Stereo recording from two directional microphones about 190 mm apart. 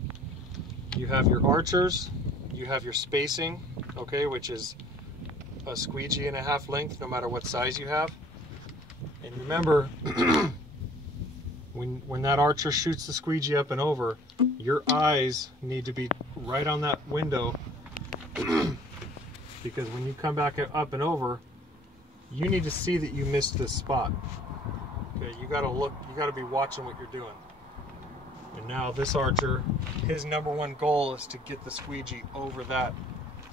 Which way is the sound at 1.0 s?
20° right (ahead or behind).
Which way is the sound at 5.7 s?
15° right (ahead or behind).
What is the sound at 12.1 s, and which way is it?
Speech, 20° right (ahead or behind).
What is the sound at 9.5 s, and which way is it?
Speech, 20° right (ahead or behind).